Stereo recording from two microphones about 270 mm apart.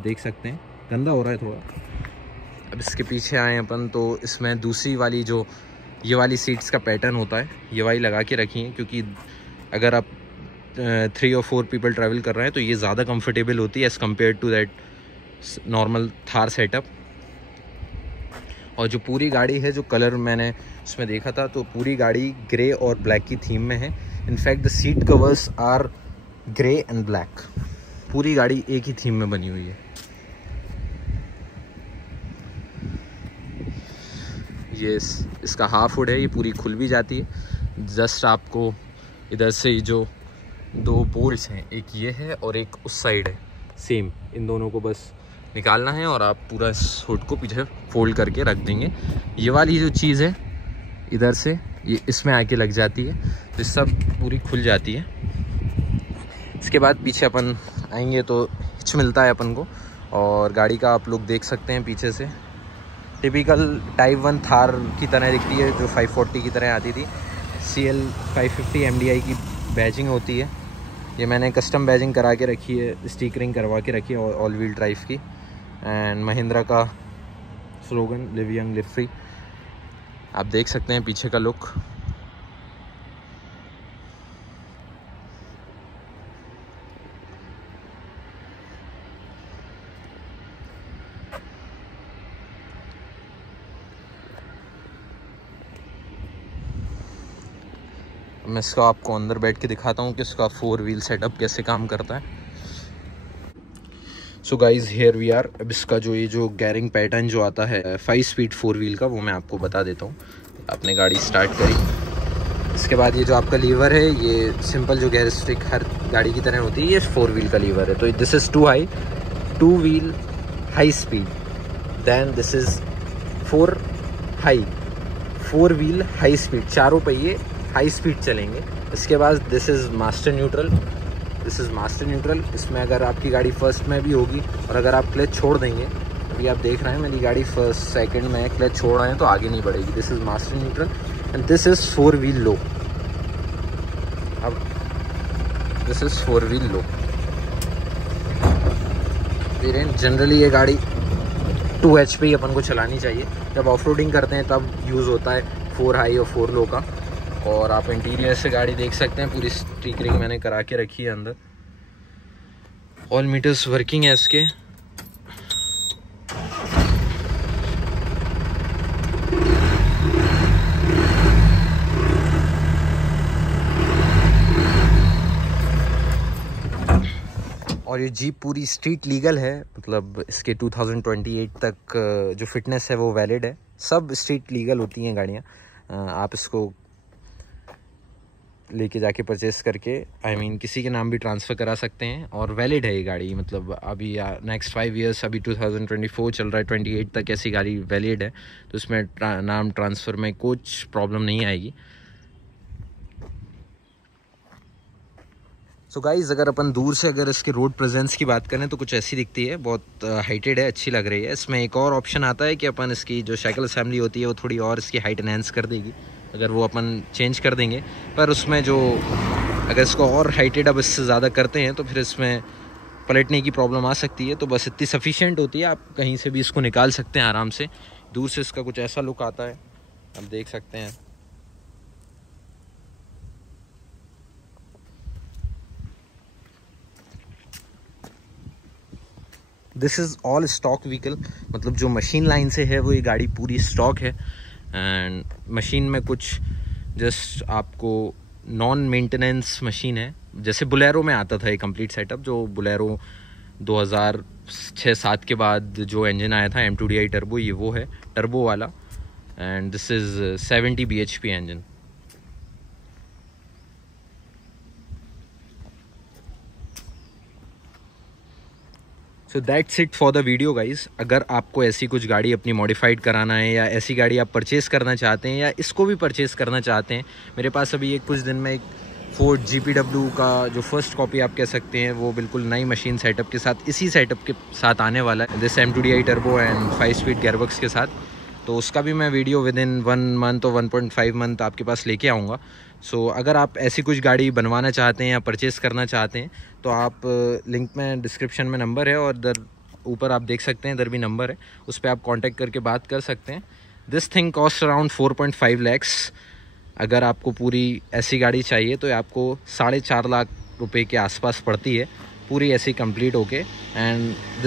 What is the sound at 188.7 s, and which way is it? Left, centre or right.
Speech, centre.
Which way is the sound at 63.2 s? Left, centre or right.
Centre.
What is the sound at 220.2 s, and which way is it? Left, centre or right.
Speech, centre.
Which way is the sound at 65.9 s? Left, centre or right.
Centre.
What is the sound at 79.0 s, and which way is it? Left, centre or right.
Speech, centre.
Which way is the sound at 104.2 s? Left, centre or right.
Centre.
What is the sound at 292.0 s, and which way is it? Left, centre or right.
A man's voice, centre.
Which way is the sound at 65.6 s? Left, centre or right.
Left.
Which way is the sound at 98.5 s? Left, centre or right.
Centre.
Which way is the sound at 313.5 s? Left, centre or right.
Right.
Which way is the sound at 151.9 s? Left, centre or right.
Centre.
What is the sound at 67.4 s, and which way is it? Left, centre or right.
Vehicle, left.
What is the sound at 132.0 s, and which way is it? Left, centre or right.
Speech, centre.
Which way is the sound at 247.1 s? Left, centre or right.
Centre.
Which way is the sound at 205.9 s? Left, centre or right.
Centre.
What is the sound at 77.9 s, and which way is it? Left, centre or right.
Speech, left.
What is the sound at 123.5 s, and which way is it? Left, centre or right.
Speech, centre.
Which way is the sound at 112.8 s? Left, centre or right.
Centre.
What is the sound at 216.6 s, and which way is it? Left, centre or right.
Speech, centre.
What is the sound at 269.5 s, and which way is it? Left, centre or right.
Speech, centre.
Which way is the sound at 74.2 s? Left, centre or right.
Centre.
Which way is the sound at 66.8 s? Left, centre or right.
Left.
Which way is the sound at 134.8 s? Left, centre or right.
Centre.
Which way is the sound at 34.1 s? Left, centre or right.
Centre.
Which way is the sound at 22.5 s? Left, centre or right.
Centre.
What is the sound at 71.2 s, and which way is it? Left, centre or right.
Speech, centre.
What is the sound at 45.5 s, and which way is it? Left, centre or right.
Speech, centre.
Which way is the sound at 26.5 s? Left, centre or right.
Centre.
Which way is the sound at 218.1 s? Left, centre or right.
Centre.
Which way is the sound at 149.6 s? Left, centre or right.
Centre.